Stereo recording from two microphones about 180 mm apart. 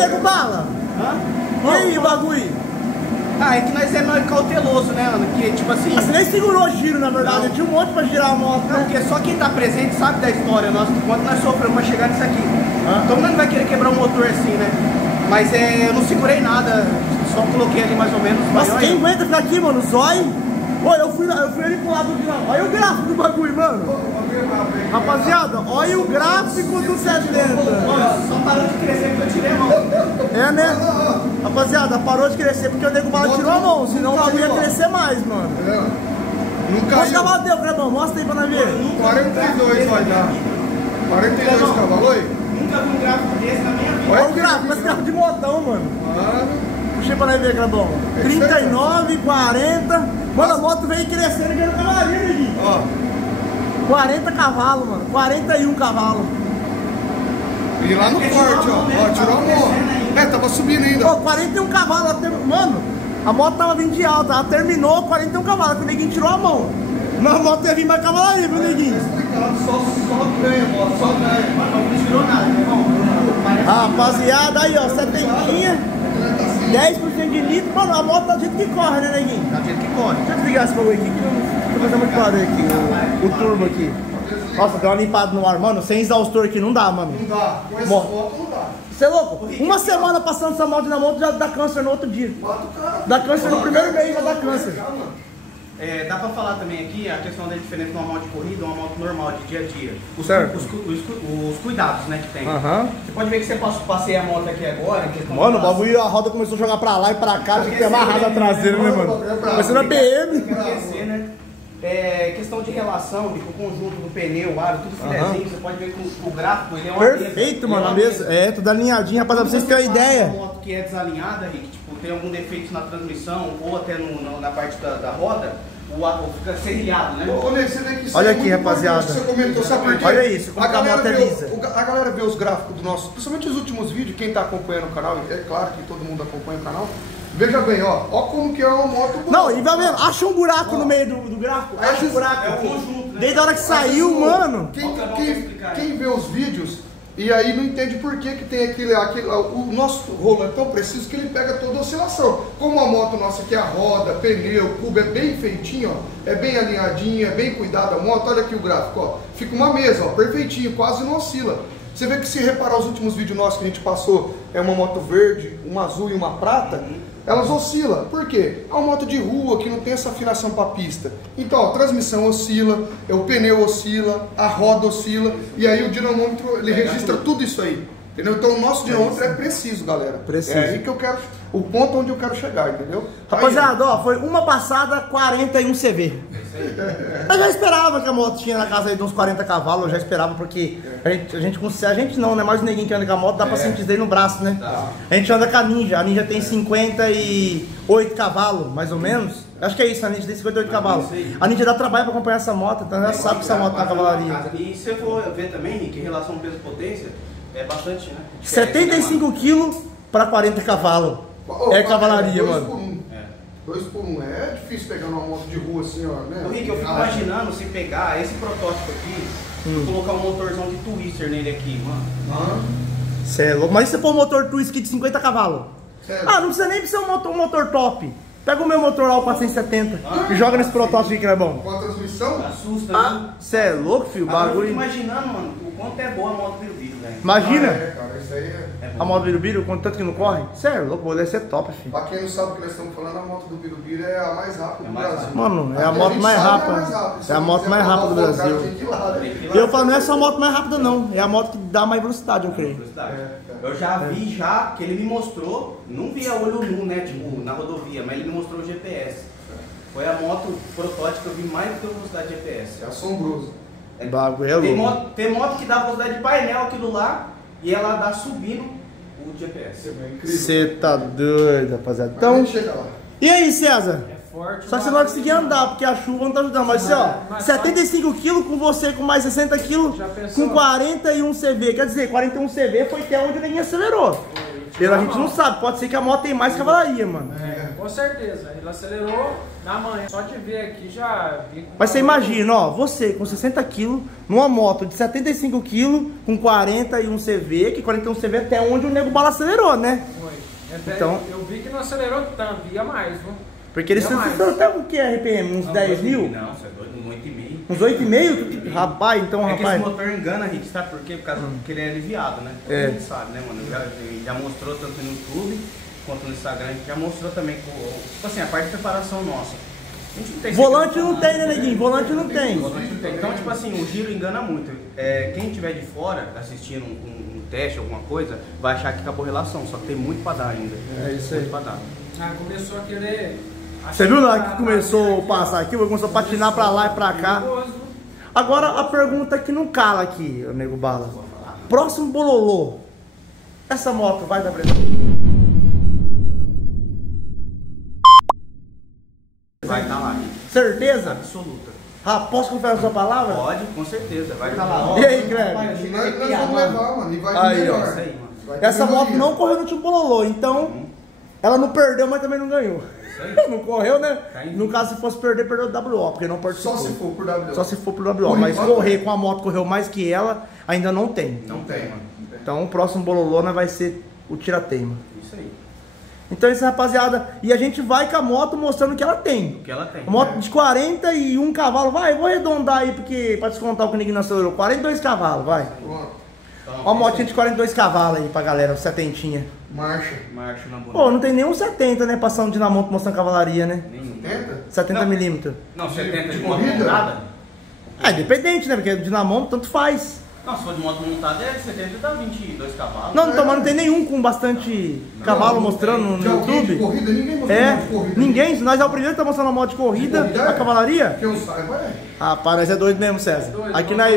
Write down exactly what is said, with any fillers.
Nego Bala? Hã? E aí, o bagulho? Ah, é que nós é mais cauteloso, né, Ana? Que tipo assim... Você nem segurou o giro, na verdade. Eu tinha um monte pra girar a moto. Não, né? Porque só quem tá presente sabe da história nossa, do quanto nós sofremos pra chegar nisso aqui. Ah. Então nós não vai querer quebrar um motor assim, né? Mas é, eu não segurei nada, só coloquei ali mais ou menos. Nossa, quem aguenta ficar aqui, mano? Zói? Olha, eu fui, eu fui ali pro lado do grau. Olha o gráfico do bagulho, mano. Rapaziada, olha o gráfico do setenta. Só parou de crescer porque eu tirei a mão. É, né? Rapaziada, parou de crescer porque o Nego Bala tirou a mão, senão o bagulho ia crescer mais, mano. É. Nunca. Quantos cavalos deu, Crebão? Mostra aí pra nós ver. quarenta e dois vai dar. quarenta e dois cavalos aí? Nunca vi um gráfico desse na minha vida. Olha o gráfico, mas carro de motão, mano. Mano. Puxei pra nós ver, Crebão. trinta e nove, quarenta. Mano, a moto veio crescendo aqui no cavalinho, neguinho. Ó. quarenta cavalos, mano. quarenta e um cavalos. E lá no forte, ó. Ó, tirou a mão. É, tava subindo ainda. Ó, quarenta e um cavalos. Mano, a moto tava vindo de alta. Ela terminou quarenta e um cavalos, que o neguinho tirou a mão. Mas a moto ia vir mais cavalo aí, viu, neguinho? Só, só ganha, moto. Só ganha. Mas não tirou nada, irmão. Rapaziada, aí, ó. Setentinha. dez por cento de litro, mano, a moto tá do jeito que corre, né, neguinho? Tá do jeito que corre. Deixa eu desligar esse bagulho aqui, que não tô fazendo muito barulho aqui, o, o turbo aqui. Nossa, deu uma limpada no ar, mano, sem exaustor aqui, não dá, mano. Não dá, com essa moto não dá. Você é louco? Uma semana passando essa moto na moto já dá câncer no outro dia. Dá câncer no primeiro mês, já dá câncer. É, dá pra falar também aqui a questão da diferença de uma moto de corrida e uma moto normal de dia a dia. Os, certo. Os, os, os, os cuidados, né, que tem. Uhum. Você pode ver que você passei a moto aqui agora. Mano, o bagulho, a roda começou a jogar pra lá e pra cá, tinha que ter amarrado a traseira, né, mano? Parecendo a B M. Tem que aquecer, né? É, questão de relação, tipo, o conjunto do pneu, o aro, tudo filezinho. Uhum. Você pode ver que o, o gráfico, ele é uma perfeito, mesa, mano, a mesa. mesa. É, tudo alinhadinho, rapaziada, pra vocês terem uma ideia. Uma moto que é desalinhada, Rick, tipo, tem algum defeito na transmissão ou até no, no, na parte da, da roda, o ar fica serrilhado, né? Ô, Lê, você tem que olha aqui, rapaziada. Você comentou, sabe por quê? Olha isso, como a, a moto é lisa. O, a galera vê os gráficos do nosso, principalmente os últimos vídeos, quem tá acompanhando o canal, é claro que todo mundo acompanha o canal. Veja bem, ó, ó como que é uma moto boa. Não, e vai vendo, acha um buraco ó. no meio do, do gráfico, acha, acha um buraco. É o conjunto, né? Desde a hora que saiu, mano. Quem, quem, quem vê os vídeos e aí não entende por que que tem aquele, aquele, o nosso rolo é tão preciso que ele pega toda a oscilação. Como a moto nossa aqui, a roda, pneu, cubo, é bem feitinho, ó, é bem alinhadinha, é bem cuidada a moto. Olha aqui o gráfico, ó, fica uma mesa, ó, perfeitinho, quase não oscila. Você vê que se reparar os últimos vídeos nossos que a gente passou, é uma moto verde, uma azul e uma prata, elas oscilam. Por quê? É uma moto de rua que não tem essa afinação para pista. Então, ó, a transmissão oscila, o pneu oscila, a roda oscila, e aí o dinamômetro, ele registra tudo isso aí. Entendeu? Então o nosso dinamômetro é preciso, galera. Preciso. É aí que eu quero, o ponto onde eu quero chegar, entendeu? Rapaziada, ó, foi uma passada, quarenta e um C V. Eu já esperava que a moto tinha na casa aí de uns quarenta cavalos, eu já esperava, porque a gente, a gente consegue, a gente não, né? Mas o neguinho que anda com a moto dá é. pra sentir dele no braço, né? Tá. A gente anda com a Ninja, a Ninja tem cinquenta e oito cavalos, mais ou menos. Acho que é isso, a Ninja tem cinquenta e oito cavalos. A Ninja dá trabalho pra acompanhar essa moto, então já sabe que essa moto tá na cavalaria. E se você for ver também, Rick, em relação ao peso-potência, é bastante, né? setenta e cinco quilos para quarenta cavalos. Oh, é cavalaria, dois mano. Por um. É. dois por um. É difícil pegar uma moto de rua assim, ó, né? Ô, Rick, eu fico ah, imaginando se pegar esse protótipo aqui hum. e colocar um motorzão de twister nele aqui, mano. Você é louco. Mas se você pôr um motor twist aqui de cinquenta cavalos? Sério? Ah, não precisa nem ser um motor, um motor top. Pega o meu motor lá, o quatrocentos e setenta, ah, e joga nesse protótipo que não é bom. Com a transmissão? Assusta, ah, você é louco, filho? Bagulho. Eu tô imaginando, mano, o quanto é boa a moto Birubiru, velho. Imagina. Ah, é, cara, isso aí é... é a moto Birubiru, o tanto que não corre? Você é louco, deve ser top, filho. Pra quem não sabe o que nós estamos falando, a moto do Birubiru é a mais rápida é do Brasil. Rápido. Mano, é a, a moto mais rápida. É, mais rápida. é a moto mais rápida do Brasil. Eu falo, não é só a moto mais rápida, não. É a moto que dá mais velocidade, eu creio. É. Eu já vi, já, que ele me mostrou, não via olho nu, né, tipo, na rodovia, mas ele me mostrou o G P S. Foi a moto protótipo que eu vi mais do que a velocidade de G P S. É assombroso. É, bagulho, tem, moto, tem moto que dá velocidade de painel, aquilo lá, e ela dá subindo o G P S. Você tá doido, rapaziada. Então, e aí, César? É forte. Só que você não vai conseguir andar, porque a chuva não tá ajudando. Mas, ó, mas setenta e cinco quilos com você com mais sessenta quilos, com quarenta e um C V. Quer dizer, quarenta e um C V foi até onde ninguém acelerou. Pela gente não sabe, pode ser que a moto tem mais cavalaria, mano. É, com certeza. Ele acelerou na manhã. Só de ver aqui já vi. Mas você imagina, ó, você com sessenta quilos, numa moto de setenta e cinco quilos, com quarenta e um C V, que quarenta e um C V é até onde o nego bala acelerou, né? Foi. Até então, eu vi que não acelerou tanto, ia mais, viu? Porque eles acelerou até o que é R P M? Uns não, dez mil? Não, você é doido, uns oito e meio. Uns oito e meio? Rapaz, então, é rapaz. É que esse motor engana a gente, sabe por quê? Por causa hum. que ele é aliviado, né? Todo é. mundo sabe, né, mano? Já, já mostrou tanto no YouTube quanto no Instagram, a gente já mostrou também, tipo assim, a parte de preparação nossa. A gente não tem volante não tem, né, neguinho? Volante não tem. Volante não tem. Então, tipo assim, o giro engana muito. É, quem estiver de fora assistindo um, um, um teste, alguma coisa, vai achar que acabou a relação, só que tem muito pra dar ainda. É isso aí. Muito pra dar. Ah, começou a querer... Você viu lá que começou a passar aqui, começou a patinar pra lá e pra cá. Agora a pergunta que não cala aqui, o nego bala. Próximo bololô, essa moto vai dar pressão? Vai estar lá. Certeza? Absoluta. Ah, posso confiar na sua palavra? Pode, com certeza. Vai estar lá. E aí, Greg? Nós vamos levar, mano. E vai melhor. Isso aí, mano. Essa moto não correu no último bololô, então hum. ela não perdeu, mas também não ganhou. Não correu, né? No caso, se fosse perder, perdeu o W O, porque não participou. Só se for por W O. Só se for por W O. Por mas enquanto, correr com a moto, correu mais que ela, ainda não tem. Não tem, mano. Então o próximo bololô vai ser o tira-teima. Isso aí. Então isso, rapaziada. E a gente vai com a moto mostrando o que ela tem. O que ela tem. A moto é. de quarenta e um cavalos. Vai, vou arredondar aí, porque pra descontar o que ninguém não acelerou. quarenta e dois cavalos, vai. Pronto. Então, ó a motinha de quarenta e dois cavalos aí pra galera, o setentinha. Marcha. Marcha na boneca. Pô, não tem nenhum setenta, né? Passando de na moto mostrando cavalaria, né? Nenhum. setenta? setenta milímetros. Não, setenta de, de moto montada? É, independente, né? Porque de na moto tanto faz. Não, se for de moto montada é setenta, dá vinte e dois cavalos. Não, então, mas não tem nenhum com bastante não, cavalo não, mostrando não no YouTube. De corrida, ninguém mostrou é, de corrida. Ninguém, nós é o primeiro que tá mostrando a moto de corrida, de corrida a cavalaria. Que eu saiba, é. Ah, parece é doido mesmo, César. É doido, aqui na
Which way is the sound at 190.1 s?
20° left (ahead or behind).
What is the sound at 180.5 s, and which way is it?
A man's voice, 15° left (ahead or behind).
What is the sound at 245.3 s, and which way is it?
Speech, 25° left (ahead or behind).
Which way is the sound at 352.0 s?
10° left (ahead or behind).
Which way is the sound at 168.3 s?
35° left (ahead or behind).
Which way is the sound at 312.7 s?
10° left (ahead or behind).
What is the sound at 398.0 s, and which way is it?
Speech, 5° right (ahead or behind).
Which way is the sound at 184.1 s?
15° left (ahead or behind).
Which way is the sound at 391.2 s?
15° left (ahead or behind).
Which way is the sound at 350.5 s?
5° left (ahead or behind).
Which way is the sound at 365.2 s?
15° left (ahead or behind).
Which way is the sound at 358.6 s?
10° left (ahead or behind).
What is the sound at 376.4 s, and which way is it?
Speech, 10° left (ahead or behind).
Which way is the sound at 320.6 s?
10° left (ahead or behind).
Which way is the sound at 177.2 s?
90° left.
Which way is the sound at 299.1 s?
10° left (ahead or behind).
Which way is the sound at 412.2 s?
20° left (ahead or behind).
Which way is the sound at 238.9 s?
10° right (ahead or behind).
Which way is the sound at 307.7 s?
20° right (ahead or behind).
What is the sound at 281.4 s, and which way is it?
Speech, 20° left (ahead or behind).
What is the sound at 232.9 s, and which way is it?
Speech, 5° right (ahead or behind).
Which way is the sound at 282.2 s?
Centre (ahead or behind).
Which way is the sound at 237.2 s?
10° right (ahead or behind).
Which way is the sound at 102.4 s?
5° right (ahead or behind).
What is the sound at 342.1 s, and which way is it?
Speech, 10° left (ahead or behind).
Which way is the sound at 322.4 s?
10° left (ahead or behind).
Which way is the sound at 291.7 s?
5° left (ahead or behind).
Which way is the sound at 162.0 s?
65° left (ahead or behind).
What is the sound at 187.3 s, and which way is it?
A man's voice, 25° left (ahead or behind).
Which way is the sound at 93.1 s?
20° left (ahead or behind).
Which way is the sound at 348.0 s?
Centre (ahead or behind).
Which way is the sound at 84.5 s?
15° left (ahead or behind).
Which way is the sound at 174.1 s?
80° left.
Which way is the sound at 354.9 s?
10° left (ahead or behind).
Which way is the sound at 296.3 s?
30° left (ahead or behind).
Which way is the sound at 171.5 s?
50° left (ahead or behind).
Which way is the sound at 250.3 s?
30° left (ahead or behind).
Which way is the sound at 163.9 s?
20° left (ahead or behind).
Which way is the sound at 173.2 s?
90° left.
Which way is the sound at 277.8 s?
20° left (ahead or behind).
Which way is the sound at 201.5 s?
20° left (ahead or behind).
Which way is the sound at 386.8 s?
10° left (ahead or behind).